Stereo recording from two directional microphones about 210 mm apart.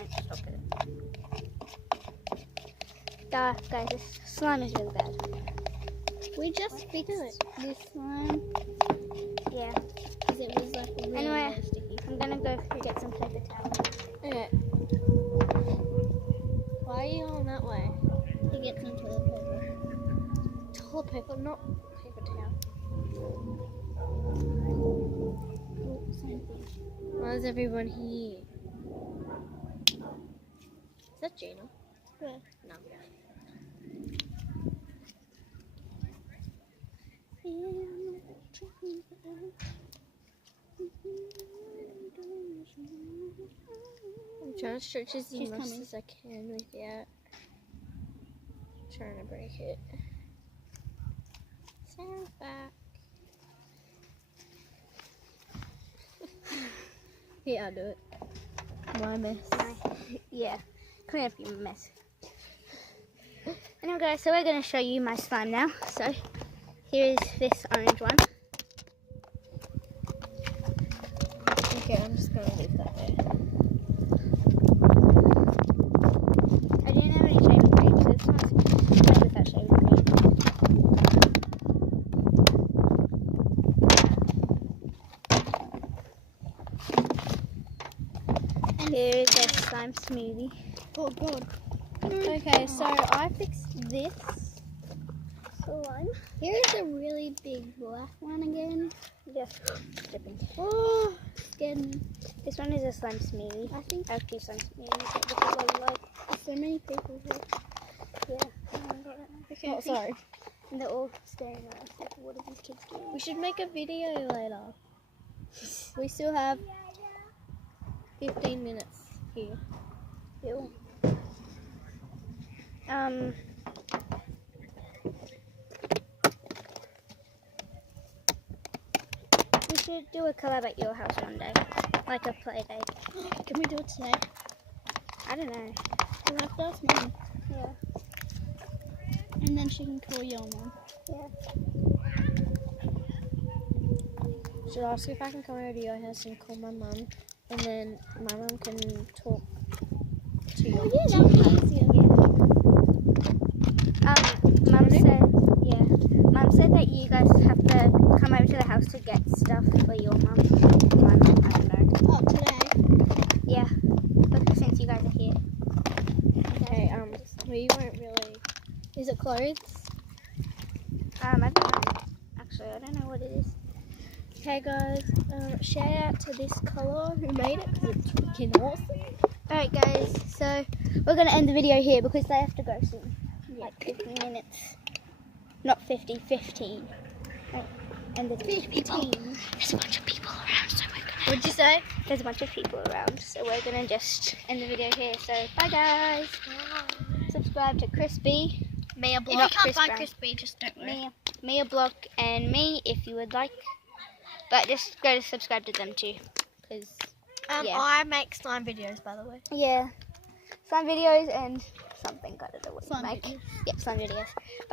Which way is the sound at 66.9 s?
5° right (ahead or behind).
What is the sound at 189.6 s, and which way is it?
Whispering, centre (ahead or behind).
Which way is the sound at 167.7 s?
10° left (ahead or behind).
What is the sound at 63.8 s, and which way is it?
A woman's voice, centre (ahead or behind).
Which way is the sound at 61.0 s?
10° left (ahead or behind).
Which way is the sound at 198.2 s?
10° left (ahead or behind).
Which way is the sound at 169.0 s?
Centre (ahead or behind).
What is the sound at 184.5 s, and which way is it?
Speech, 20° left (ahead or behind).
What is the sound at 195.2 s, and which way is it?
Child singing, 20° left (ahead or behind).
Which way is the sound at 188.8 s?
10° left (ahead or behind).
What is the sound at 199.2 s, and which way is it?
Speech, 15° left (ahead or behind).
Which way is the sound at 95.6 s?
15° left (ahead or behind).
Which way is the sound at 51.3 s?
Centre (ahead or behind).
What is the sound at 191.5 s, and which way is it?
Speech, 90° right.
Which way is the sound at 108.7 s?
20° left (ahead or behind).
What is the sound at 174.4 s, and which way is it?
Speech, 5° right (ahead or behind).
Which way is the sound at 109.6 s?
Centre (ahead or behind).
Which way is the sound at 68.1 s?
15° left (ahead or behind).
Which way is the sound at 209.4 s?
10° left (ahead or behind).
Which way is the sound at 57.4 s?
5° right (ahead or behind).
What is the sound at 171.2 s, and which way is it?
Speech, 5° left (ahead or behind).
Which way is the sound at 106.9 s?
30° left (ahead or behind).